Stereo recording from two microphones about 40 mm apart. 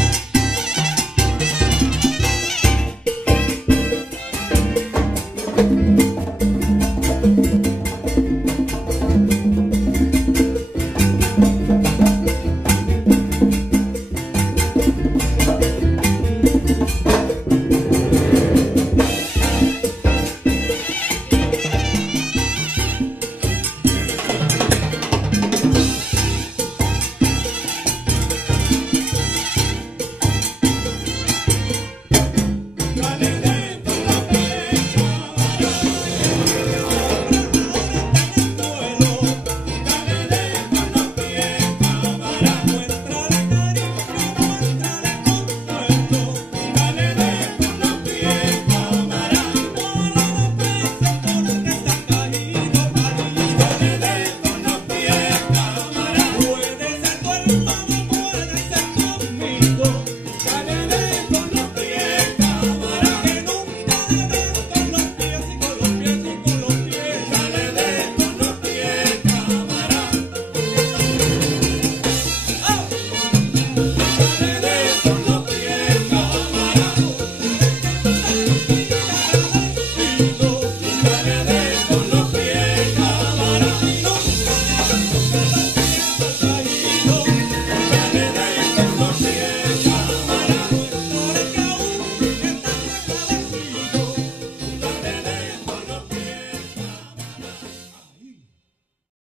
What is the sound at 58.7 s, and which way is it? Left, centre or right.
Music, right.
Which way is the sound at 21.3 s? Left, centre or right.
Left.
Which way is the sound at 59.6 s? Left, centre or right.
Right.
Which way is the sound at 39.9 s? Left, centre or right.
Right.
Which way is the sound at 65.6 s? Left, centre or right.
Right.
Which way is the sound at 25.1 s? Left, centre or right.
Right.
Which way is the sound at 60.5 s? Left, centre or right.
Right.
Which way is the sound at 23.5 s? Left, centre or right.
Right.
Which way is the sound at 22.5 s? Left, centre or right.
Right.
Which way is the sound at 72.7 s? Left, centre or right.
Right.